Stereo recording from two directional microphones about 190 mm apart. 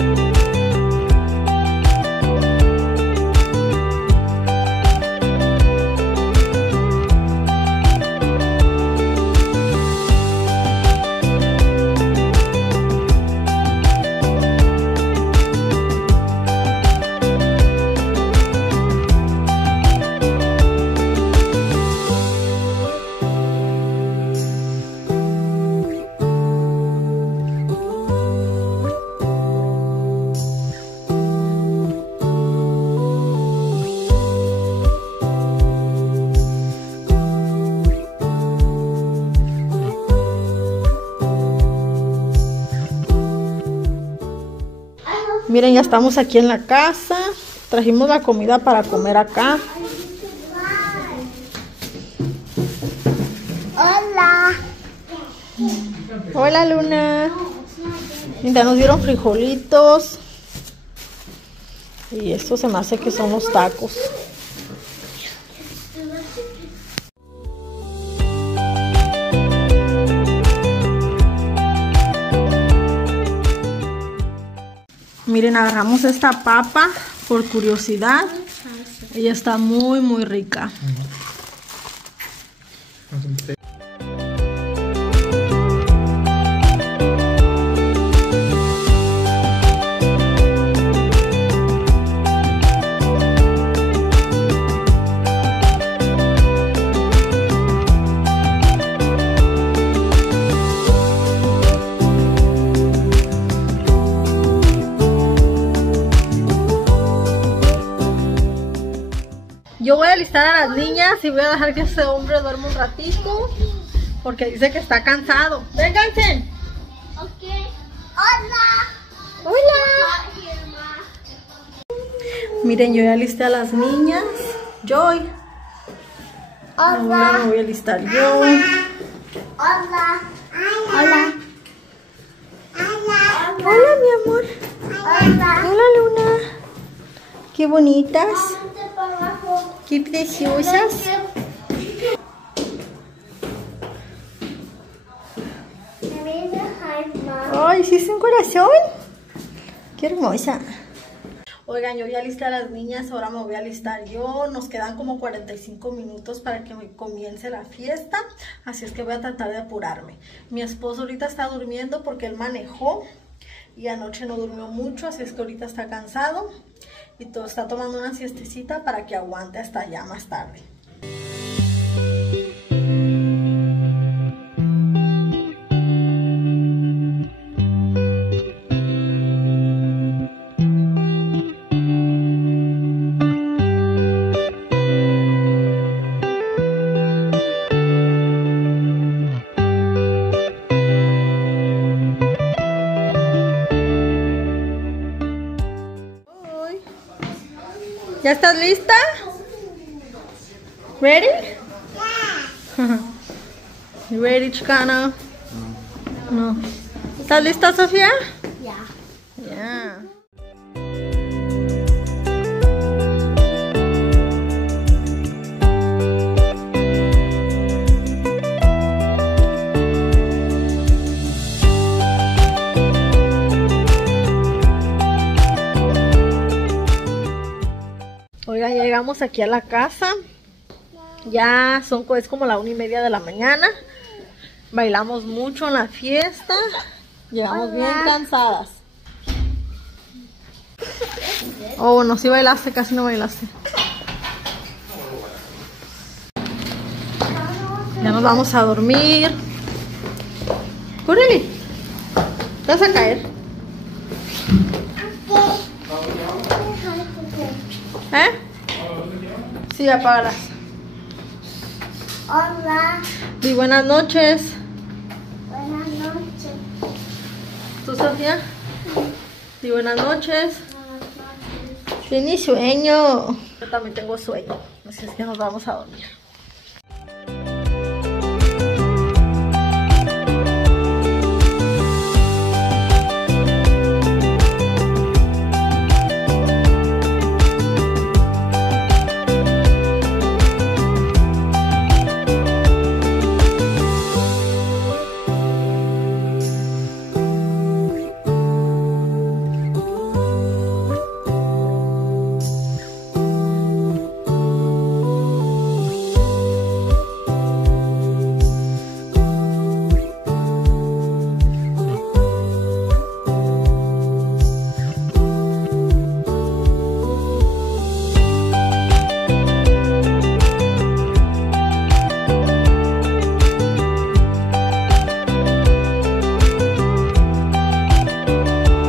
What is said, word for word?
Miren, ya estamos aquí en la casa. Trajimos la comida para comer acá. Hola. Hola, Luna. Mira, nos dieron frijolitos. Y esto se me hace que son los tacos. Miren, agarramos esta papa por curiosidad. Ella está muy, muy rica. Yo voy a alistar a las niñas y voy a dejar que ese hombre duerma un ratito porque dice que está cansado. ¡Vénganse! Ok. ¡Hola! ¡Hola! Miren, yo ya alisté a las niñas. Joy. Hola. Ahora me voy a alistar yo. Hola. Hola. Hola. Hola, mi amor. Hola. Hola, Luna. Qué bonitas. Qué preciosas. Ay, ¿sí es un corazón? Qué hermosa. Oigan, yo ya alisté a las niñas, ahora me voy a alistar yo. Nos quedan como cuarenta y cinco minutos para que me comience la fiesta, así es que voy a tratar de apurarme. Mi esposo ahorita está durmiendo porque él manejó y anoche no durmió mucho, así es que ahorita está cansado. Y todo está tomando una siestecita para que aguante hasta allá más tarde. ¿Ya estás lista? ¿Ready? You ready, Chicana? No. ¿Estás lista, Sofía? Yeah. Yeah. Oigan, ya llegamos aquí a la casa. Ya son es como la una y media de la mañana. Bailamos mucho en la fiesta. Llegamos Hola. bien cansadas. Oh, bueno, sí bailaste, casi no bailaste. Ya nos vamos a dormir. Córrele, te vas a caer. ¿Eh? Sí, apágalas. Hola. Y buenas noches. Buenas noches. ¿Tú, Sofía? Sí. Y buenas noches. Buenas noches. Tienes sueño. Yo también tengo sueño. Así es que nos vamos a dormir.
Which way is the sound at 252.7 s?
5° right (ahead or behind).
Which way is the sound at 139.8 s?
Centre (ahead or behind).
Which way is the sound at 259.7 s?
Centre (ahead or behind).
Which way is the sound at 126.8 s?
30° left (ahead or behind).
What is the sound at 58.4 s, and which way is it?
Speech, 5° left (ahead or behind).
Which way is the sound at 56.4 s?
5° right (ahead or behind).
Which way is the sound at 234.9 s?
5° left (ahead or behind).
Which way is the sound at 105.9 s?
Centre (ahead or behind).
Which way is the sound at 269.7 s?
10° left (ahead or behind).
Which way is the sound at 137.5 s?
Centre (ahead or behind).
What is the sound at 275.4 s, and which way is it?
Speech, 10° left (ahead or behind).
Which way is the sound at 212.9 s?
15° right (ahead or behind).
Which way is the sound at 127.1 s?
10° left (ahead or behind).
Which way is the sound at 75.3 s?
10° left (ahead or behind).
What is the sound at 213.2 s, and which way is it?
Music, centre (ahead or behind).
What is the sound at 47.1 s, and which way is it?
A woman's voice, 5° left (ahead or behind).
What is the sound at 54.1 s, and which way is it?
Child singing, 10° right (ahead or behind).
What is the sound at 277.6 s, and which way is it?
Music, centre (ahead or behind).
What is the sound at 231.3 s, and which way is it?
Speech, 5° left (ahead or behind).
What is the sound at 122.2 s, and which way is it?
A child's voice, centre (ahead or behind).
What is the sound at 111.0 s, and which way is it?
A woman's voice, 5° left (ahead or behind).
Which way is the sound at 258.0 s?
5° left (ahead or behind).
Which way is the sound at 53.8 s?
30° right (ahead or behind).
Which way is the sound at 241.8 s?
20° left (ahead or behind).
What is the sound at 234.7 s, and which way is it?
Speech, 10° left (ahead or behind).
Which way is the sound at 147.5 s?
5° left (ahead or behind).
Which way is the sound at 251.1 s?
5° right (ahead or behind).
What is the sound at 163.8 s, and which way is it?
A woman's voice, 5° left (ahead or behind).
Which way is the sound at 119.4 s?
15° right (ahead or behind).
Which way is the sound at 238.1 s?
25° left (ahead or behind).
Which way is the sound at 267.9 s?
5° left (ahead or behind).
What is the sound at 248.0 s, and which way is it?
A woman's voice, centre (ahead or behind).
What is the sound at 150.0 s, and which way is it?
A woman's voice, centre (ahead or behind).